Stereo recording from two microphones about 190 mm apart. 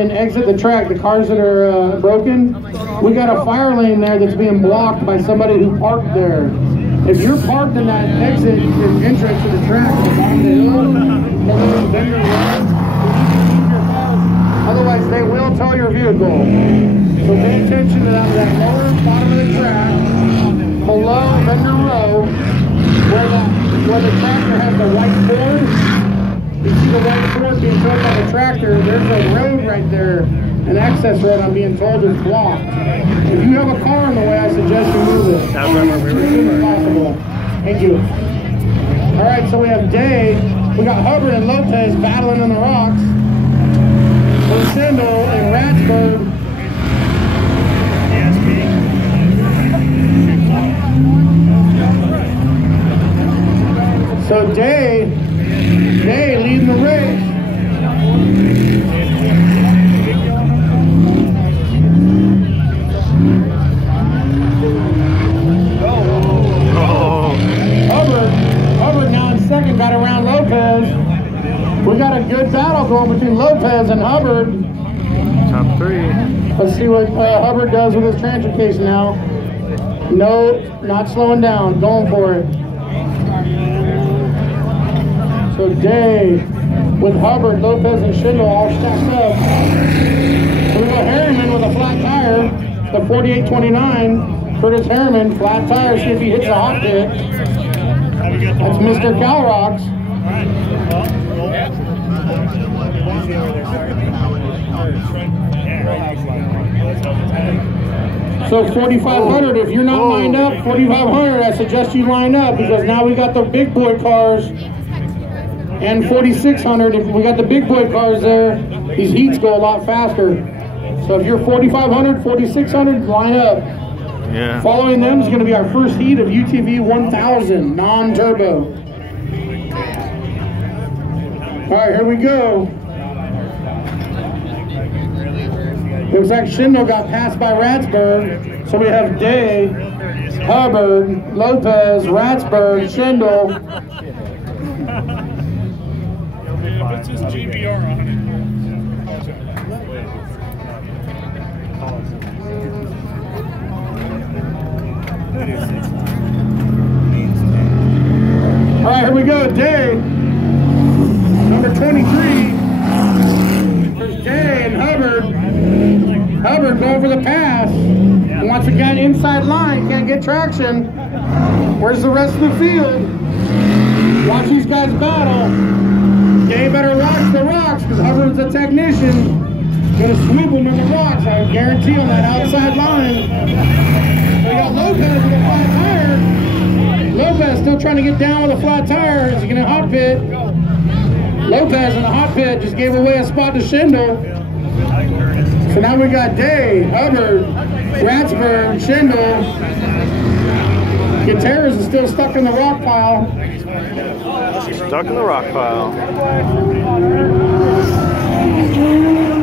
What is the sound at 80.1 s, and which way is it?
Speech, 25° left (ahead or behind).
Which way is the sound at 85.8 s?
25° left (ahead or behind).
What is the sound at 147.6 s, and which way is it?
Speech, 50° left (ahead or behind).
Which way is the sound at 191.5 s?
50° left (ahead or behind).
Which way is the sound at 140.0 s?
30° left (ahead or behind).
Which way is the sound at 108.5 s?
30° left (ahead or behind).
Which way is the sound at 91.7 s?
30° left (ahead or behind).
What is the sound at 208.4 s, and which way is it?
Vehicle, 50° right (ahead or behind).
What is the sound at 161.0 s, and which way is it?
Vehicle, 15° right (ahead or behind).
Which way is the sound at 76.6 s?
25° left (ahead or behind).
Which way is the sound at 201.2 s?
45° left (ahead or behind).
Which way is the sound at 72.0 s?
25° left (ahead or behind).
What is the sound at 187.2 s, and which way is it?
Speech, 45° left (ahead or behind).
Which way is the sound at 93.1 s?
30° left (ahead or behind).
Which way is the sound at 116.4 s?
35° left (ahead or behind).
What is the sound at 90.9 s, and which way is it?
Vehicle, 30° left (ahead or behind).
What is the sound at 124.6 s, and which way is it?
A man's voice, 30° left (ahead or behind).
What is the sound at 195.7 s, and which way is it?
Speech, 50° left (ahead or behind).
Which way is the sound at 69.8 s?
35° left (ahead or behind).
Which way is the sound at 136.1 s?
45° left (ahead or behind).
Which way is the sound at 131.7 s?
50° left (ahead or behind).